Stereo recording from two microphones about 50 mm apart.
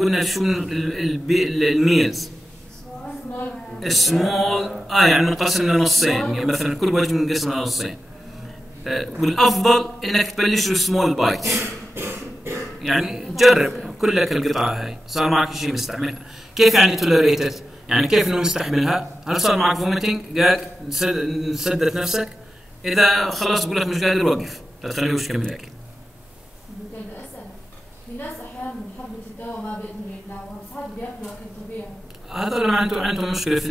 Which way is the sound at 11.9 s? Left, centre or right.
Right.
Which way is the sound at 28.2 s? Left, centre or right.
Left.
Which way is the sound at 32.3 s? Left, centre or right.
Centre.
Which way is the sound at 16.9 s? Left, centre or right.
Centre.